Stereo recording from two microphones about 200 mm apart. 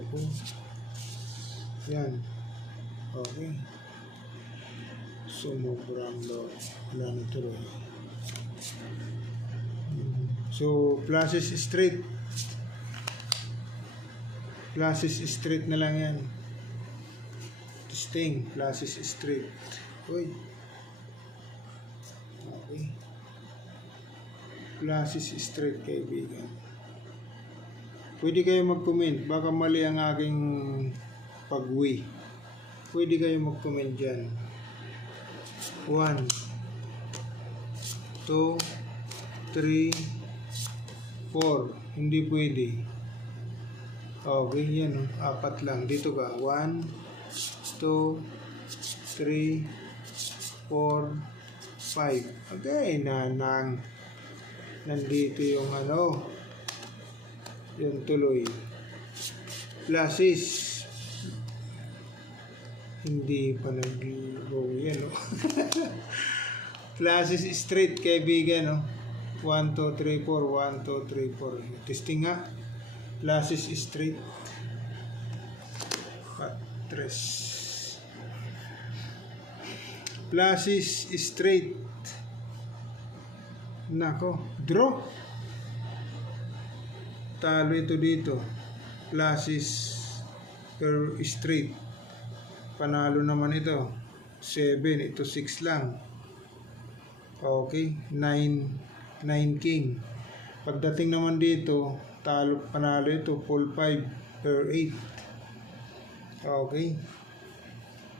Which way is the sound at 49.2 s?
45° left (ahead or behind).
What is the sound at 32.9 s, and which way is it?
A man's voice, 40° left (ahead or behind).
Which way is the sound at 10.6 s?
40° left (ahead or behind).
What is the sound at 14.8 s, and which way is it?
A man's voice, 40° left (ahead or behind).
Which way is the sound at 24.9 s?
45° left (ahead or behind).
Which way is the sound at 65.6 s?
45° left (ahead or behind).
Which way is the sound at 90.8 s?
50° left (ahead or behind).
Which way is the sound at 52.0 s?
45° left (ahead or behind).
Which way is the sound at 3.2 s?
35° left (ahead or behind).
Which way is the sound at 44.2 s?
45° left (ahead or behind).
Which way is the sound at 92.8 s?
50° left (ahead or behind).